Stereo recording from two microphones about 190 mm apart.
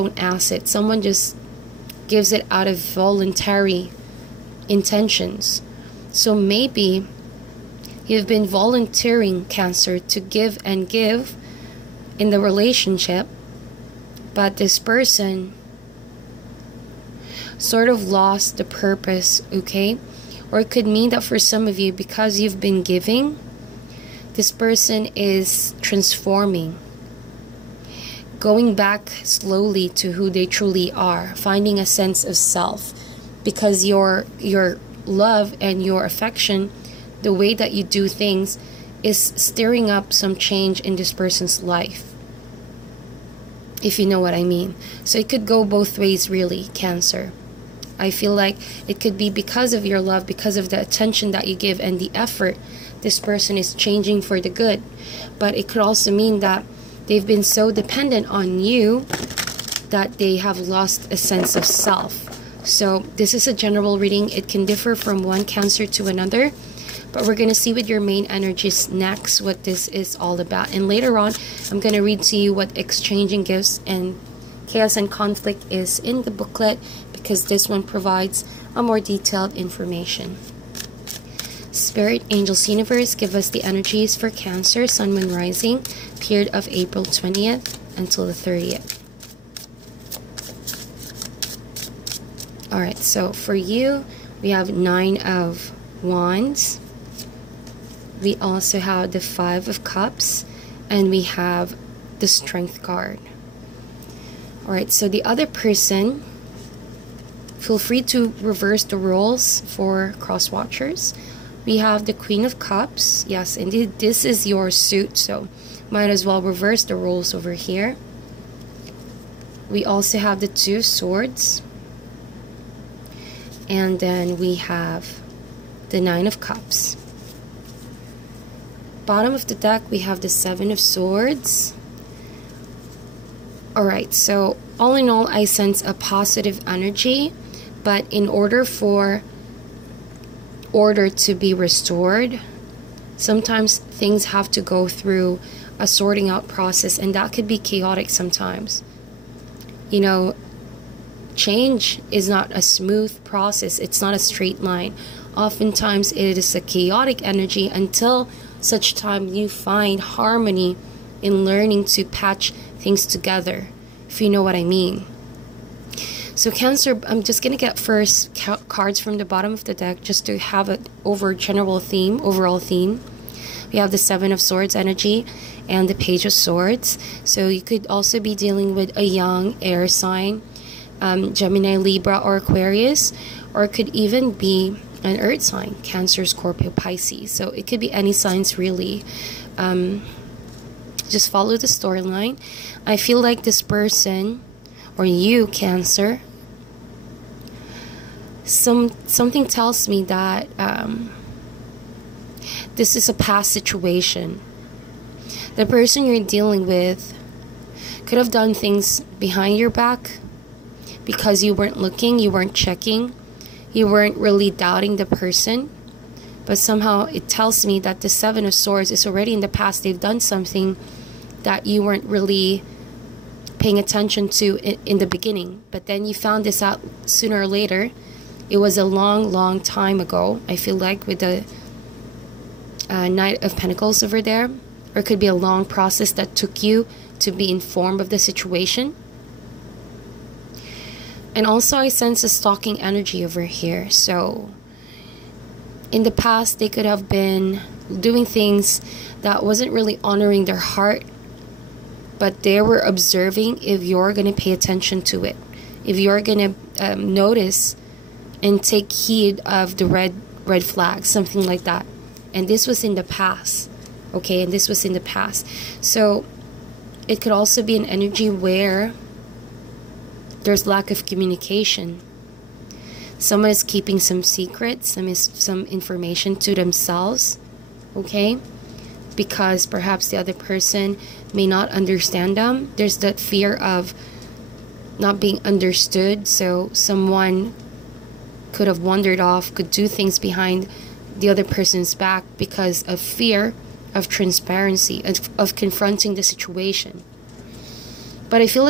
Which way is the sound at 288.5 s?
50° right (ahead or behind).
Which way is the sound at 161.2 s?
40° right (ahead or behind).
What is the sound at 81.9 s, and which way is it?
A woman's voice, 45° right (ahead or behind).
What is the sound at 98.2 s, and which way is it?
Speech, 50° right (ahead or behind).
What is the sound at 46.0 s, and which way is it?
A woman's voice, 45° right (ahead or behind).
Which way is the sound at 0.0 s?
40° right (ahead or behind).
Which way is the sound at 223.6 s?
40° right (ahead or behind).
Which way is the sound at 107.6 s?
50° right (ahead or behind).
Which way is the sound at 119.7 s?
50° right (ahead or behind).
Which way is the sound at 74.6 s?
10° right (ahead or behind).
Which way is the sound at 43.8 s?
45° right (ahead or behind).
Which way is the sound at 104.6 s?
40° right (ahead or behind).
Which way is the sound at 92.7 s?
45° right (ahead or behind).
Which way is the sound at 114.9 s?
50° right (ahead or behind).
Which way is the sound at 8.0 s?
45° right (ahead or behind).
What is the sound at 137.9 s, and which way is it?
A woman's voice, 50° right (ahead or behind).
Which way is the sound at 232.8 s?
40° right (ahead or behind).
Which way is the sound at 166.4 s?
40° right (ahead or behind).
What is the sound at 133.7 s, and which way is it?
A woman's voice, 45° right (ahead or behind).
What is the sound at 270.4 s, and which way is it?
Speech, 45° right (ahead or behind).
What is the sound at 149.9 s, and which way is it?
A woman's voice, 45° right (ahead or behind).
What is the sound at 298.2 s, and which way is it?
A woman's voice, 50° right (ahead or behind).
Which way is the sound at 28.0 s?
45° right (ahead or behind).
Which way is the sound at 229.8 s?
40° right (ahead or behind).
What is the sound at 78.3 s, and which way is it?
A woman's voice, 5° right (ahead or behind).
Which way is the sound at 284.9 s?
45° right (ahead or behind).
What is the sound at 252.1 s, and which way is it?
A woman's voice, 40° right (ahead or behind).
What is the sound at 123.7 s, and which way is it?
A woman's voice, 50° right (ahead or behind).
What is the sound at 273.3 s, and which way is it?
Speech, 45° right (ahead or behind).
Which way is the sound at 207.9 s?
40° right (ahead or behind).